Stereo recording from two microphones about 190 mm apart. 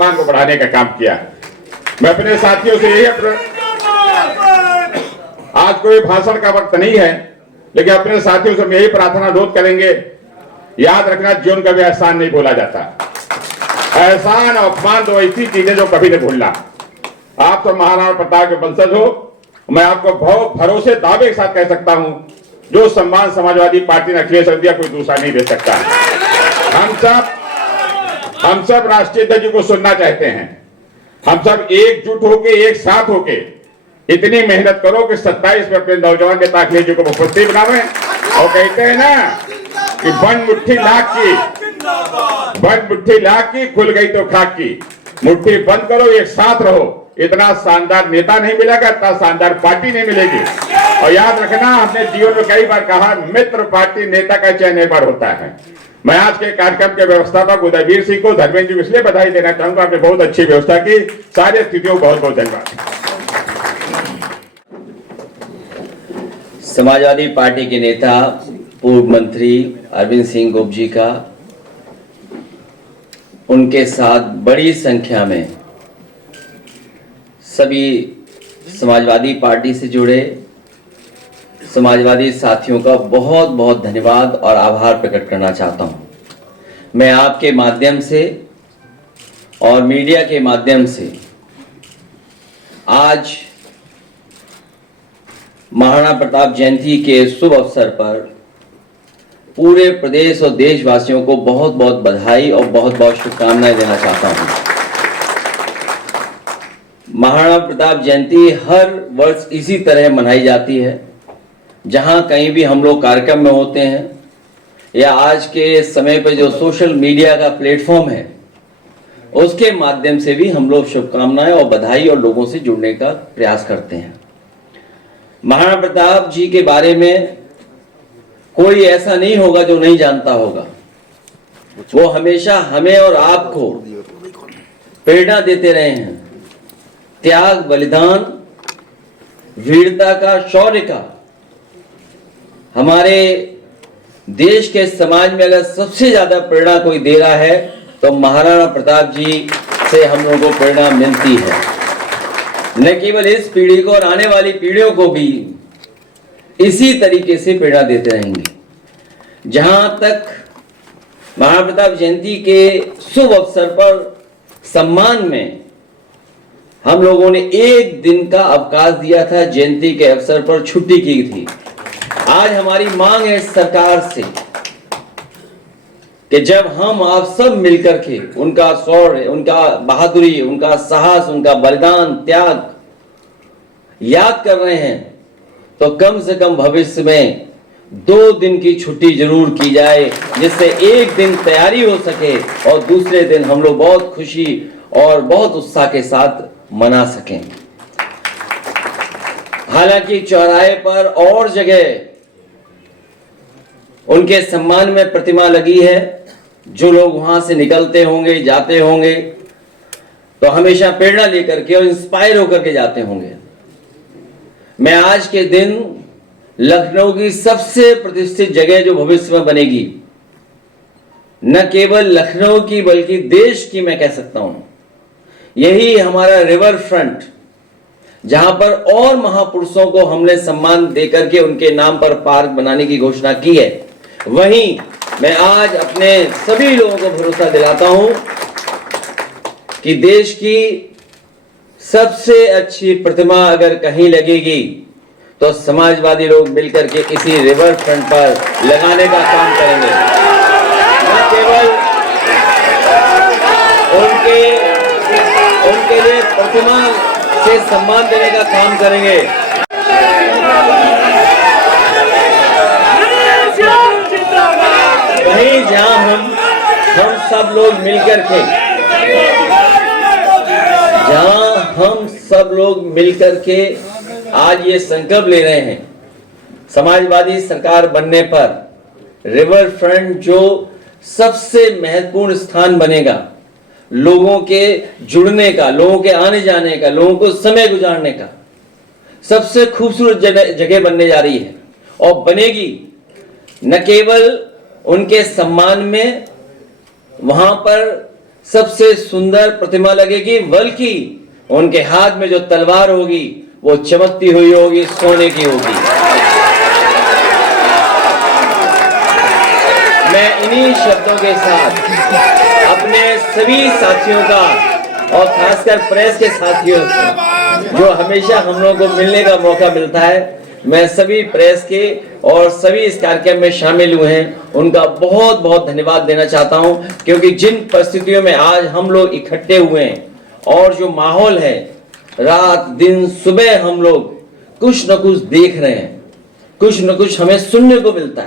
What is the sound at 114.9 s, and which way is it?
A man's voice, 50° left (ahead or behind).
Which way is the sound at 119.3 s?
50° left (ahead or behind).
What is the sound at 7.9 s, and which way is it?
A man's voice, 50° left (ahead or behind).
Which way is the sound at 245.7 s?
45° left (ahead or behind).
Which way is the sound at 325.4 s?
40° left (ahead or behind).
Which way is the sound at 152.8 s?
55° left (ahead or behind).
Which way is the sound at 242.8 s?
50° left (ahead or behind).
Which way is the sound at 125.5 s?
45° left (ahead or behind).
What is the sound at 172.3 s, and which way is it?
A man's voice, 45° left (ahead or behind).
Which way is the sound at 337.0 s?
40° left (ahead or behind).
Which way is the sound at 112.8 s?
50° left (ahead or behind).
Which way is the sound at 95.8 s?
40° left (ahead or behind).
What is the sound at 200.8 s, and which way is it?
A man's voice, 50° left (ahead or behind).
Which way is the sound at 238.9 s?
50° right (ahead or behind).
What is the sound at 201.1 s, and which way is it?
A man's voice, 35° left (ahead or behind).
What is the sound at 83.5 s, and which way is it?
A man's voice, 50° left (ahead or behind).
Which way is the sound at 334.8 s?
40° left (ahead or behind).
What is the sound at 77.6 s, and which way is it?
A man's voice, 50° left (ahead or behind).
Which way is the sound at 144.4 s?
50° left (ahead or behind).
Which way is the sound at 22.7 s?
40° left (ahead or behind).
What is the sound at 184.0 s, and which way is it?
A man's voice, 50° left (ahead or behind).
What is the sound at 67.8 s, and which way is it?
A man's voice, 50° left (ahead or behind).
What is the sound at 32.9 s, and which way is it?
A man's voice, 45° left (ahead or behind).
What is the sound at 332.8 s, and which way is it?
Speech, 50° left (ahead or behind).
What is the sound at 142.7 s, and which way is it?
A man's voice, 50° left (ahead or behind).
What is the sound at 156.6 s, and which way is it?
A man's voice, 55° left (ahead or behind).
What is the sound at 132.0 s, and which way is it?
A man's voice, 50° left (ahead or behind).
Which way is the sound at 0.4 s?
50° left (ahead or behind).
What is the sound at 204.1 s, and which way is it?
A man's voice, 45° left (ahead or behind).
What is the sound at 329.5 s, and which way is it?
A man's voice, 50° left (ahead or behind).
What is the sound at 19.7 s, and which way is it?
A man's voice, 45° left (ahead or behind).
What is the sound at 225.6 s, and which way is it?
A man's voice, 50° left (ahead or behind).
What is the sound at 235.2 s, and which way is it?
A man's voice, 50° left (ahead or behind).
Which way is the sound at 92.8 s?
45° left (ahead or behind).